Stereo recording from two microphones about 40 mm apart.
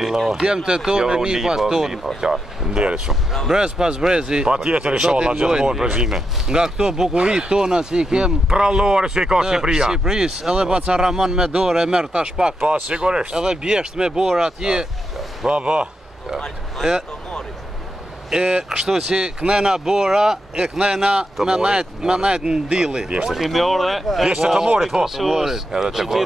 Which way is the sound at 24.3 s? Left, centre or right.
Centre.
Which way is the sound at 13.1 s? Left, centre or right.
Centre.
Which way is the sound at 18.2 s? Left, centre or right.
Centre.